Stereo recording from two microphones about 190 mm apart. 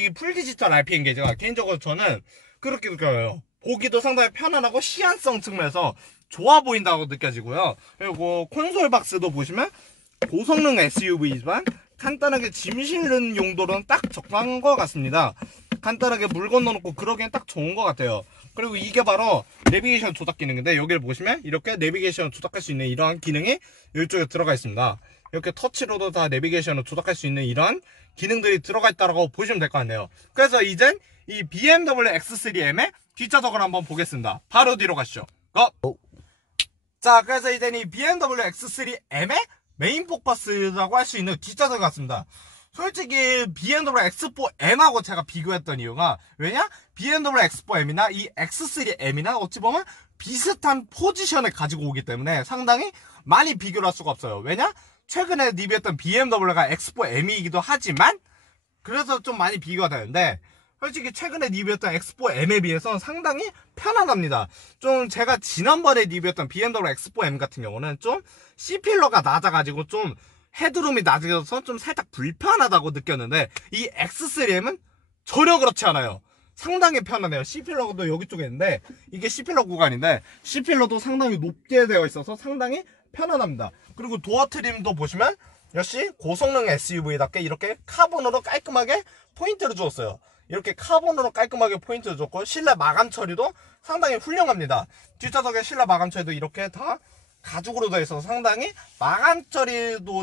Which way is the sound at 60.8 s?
15° right (ahead or behind).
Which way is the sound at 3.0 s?
70° right (ahead or behind).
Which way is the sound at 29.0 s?
55° right (ahead or behind).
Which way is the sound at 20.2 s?
55° right (ahead or behind).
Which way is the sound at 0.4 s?
65° right (ahead or behind).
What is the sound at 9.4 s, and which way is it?
Speech, 15° right (ahead or behind).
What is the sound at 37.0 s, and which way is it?
Speech, 10° right (ahead or behind).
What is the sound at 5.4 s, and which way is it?
Speech, 10° right (ahead or behind).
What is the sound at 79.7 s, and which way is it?
Speech, 20° right (ahead or behind).